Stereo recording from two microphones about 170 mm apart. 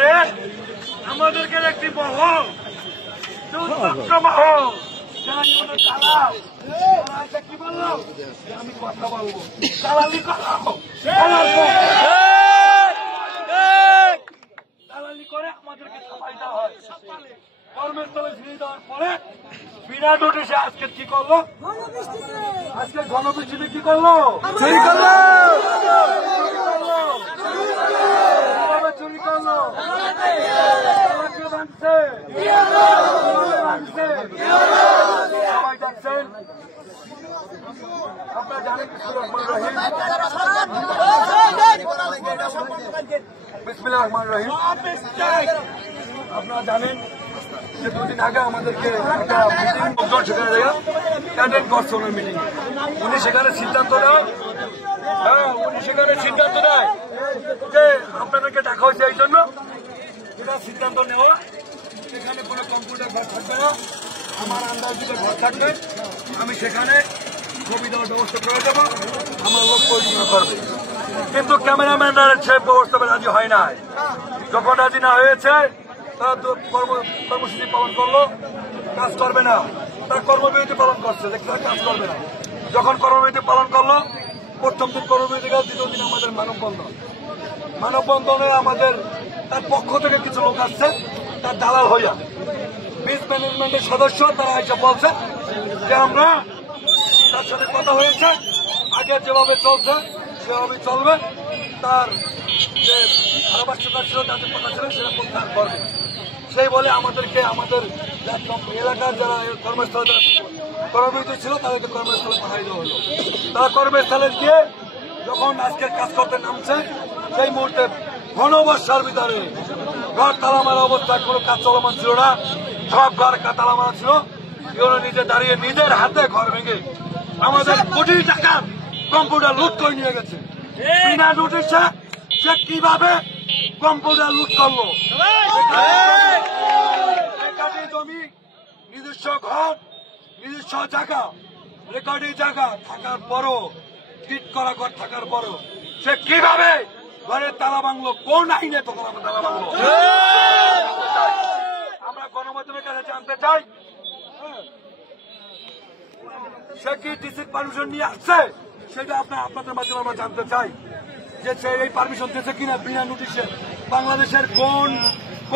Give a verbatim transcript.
আমাদেরকে একটি মহল মহল যারা চালাও কি বললো আমি কথা বলবো চালালি করো চালালি করে আমাদেরকে সবাই দেওয়া হয় কর্মস্থলে ফিরে দেওয়ার পরে বিনা নোটিশে আজকে কি করলো আজকে গণবৃষ্টিতে কি করলো চুরি করলো চুরি করলো সবাই যাচ্ছেন আপনারা জানেন বিসমিল্লাহির রহমানির রহিম আপনারা জানেন যে দুদিন আগে আমাদেরকে একটা মিটিং সেখানে অ্যাটেন্ড করছে ওনার মিটিং উনি সেখানে সিদ্ধান্ত নেয় হ্যাঁ উনি সেখানে সিদ্ধান্ত নেয় যে আপনাদেরকে দেখা হয়েছে এই জন্য এটা সিদ্ধান্ত নেওয়া সেখানে কোনো কম্পিউটার ঘর থাকবে না আমার আন্দাজে ঘর থাকবে আমি সেখানে ছবি দেওয়ার ব্যবস্থা করে দেবো আমার লোক পরিচালনা করবে কিন্তু ক্যামেরাম্যানরা সে ব্যবস্থা রাজি হয় না যখন রাজি না হয়েছে তারা কর্মসূচি পালন করলো কাজ করবে না তার কর্মবিরতি পালন করছে কাজ করবে না যখন কর্মবিরতি পালন করলো প্রথম দিন কর্মবিরতি গেল দ্বিতীয় দিন আমাদের মানববন্ধন মানববন্ধনে আমাদের তার পক্ষ থেকে কিছু লোক আসছে তার দালাল হইয়া বিচ ম্যানেজমেন্টের সদস্য তারা এসে বলছে যে আমরা তার সাথে কথা হয়েছে আগে যেভাবে চলছে সেভাবে চলবে তার যে ধারাবাহিকতা ছিল তাদের কথা ছিল সেটা প্রত্যাহার করবে সেই বলে আমাদেরকে আমাদের এলাকার যারা কর্মস্থলে কর্মবিরতি ছিল তাদেরকে কর্মস্থলে পাঠাই দেওয়া হলো তারা কর্মস্থলে গিয়ে যখন আজকে কাজ করতে নামছে সেই মুহূর্তে ঘনবর্ষার ভিতরে ঘর তালা মারা অবস্থায় কোনো কাজ চলমান ছিল না সব ঘর তালা মারা ছিল এগুলো নিজে দাঁড়িয়ে নিজের হাতে ঘর ভেঙে আমাদের কোটি টাকার কম্পিউটার লুট করে নিয়ে গেছে বিনা নোটিশে সে কিভাবে কম্পিউটার লুট করলো জমি নিজস্ব ঘর নিজস্ব জায়গা রেকর্ডি জায়গা থাকার পরও ইট করা ঘর থাকার পরও সে কিভাবে ঘরের তালা ভাঙলো কোন আইনে তখন আমরা তালা ভাঙলো আমরা গণমাধ্যমের কাছে জানতে চাই সে কি ডিসির পারমিশন নিয়ে আসছে সেটা আপনার আপনাদের মাধ্যমে আমরা জানতে চাই যে সে এই পারমিশন দিয়েছে কিনা বিনা নোটিশে বাংলাদেশের কোন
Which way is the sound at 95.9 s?
20° left (ahead or behind).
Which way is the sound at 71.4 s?
Centre (ahead or behind).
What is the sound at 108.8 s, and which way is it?
Speech, 30° left (ahead or behind).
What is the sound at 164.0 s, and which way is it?
Speech, 35° left (ahead or behind).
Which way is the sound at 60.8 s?
60° right (ahead or behind).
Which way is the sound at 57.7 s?
Centre (ahead or behind).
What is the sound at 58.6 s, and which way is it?
A man's voice, 20° right (ahead or behind).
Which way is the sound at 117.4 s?
25° left (ahead or behind).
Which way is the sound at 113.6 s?
20° left (ahead or behind).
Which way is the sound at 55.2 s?
35° left (ahead or behind).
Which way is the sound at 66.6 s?
75° left (ahead or behind).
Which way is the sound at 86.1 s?
20° left (ahead or behind).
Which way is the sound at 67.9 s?
75° left (ahead or behind).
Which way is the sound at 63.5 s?
35° right (ahead or behind).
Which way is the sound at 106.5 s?
25° left (ahead or behind).